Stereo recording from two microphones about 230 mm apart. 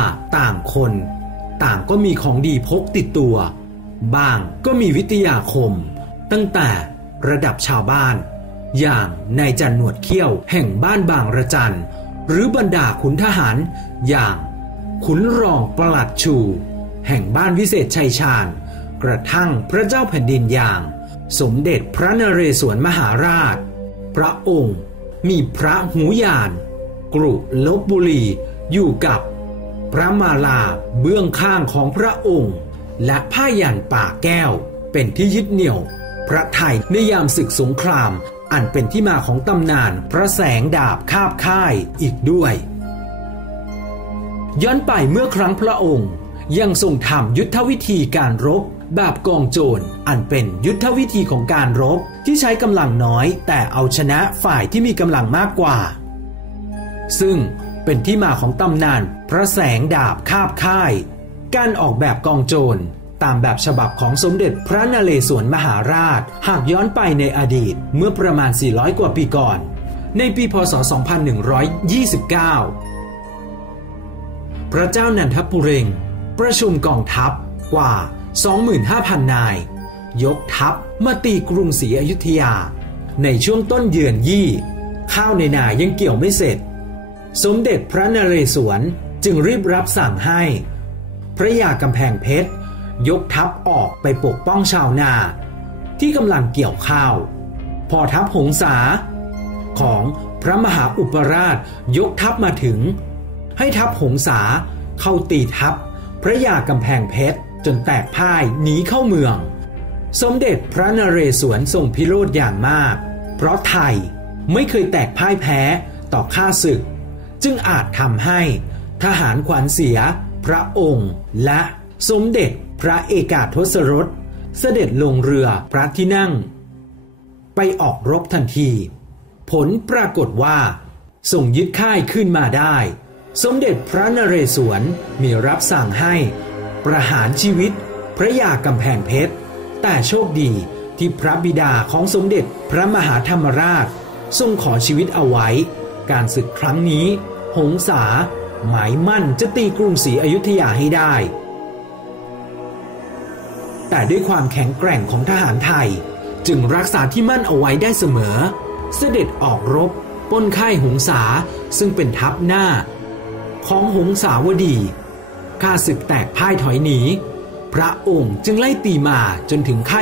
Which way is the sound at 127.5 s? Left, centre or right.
Right.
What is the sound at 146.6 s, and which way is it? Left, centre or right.
Speech, right.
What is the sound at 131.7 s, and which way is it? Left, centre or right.
Speech, right.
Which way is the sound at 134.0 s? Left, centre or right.
Right.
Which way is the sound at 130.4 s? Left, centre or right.
Right.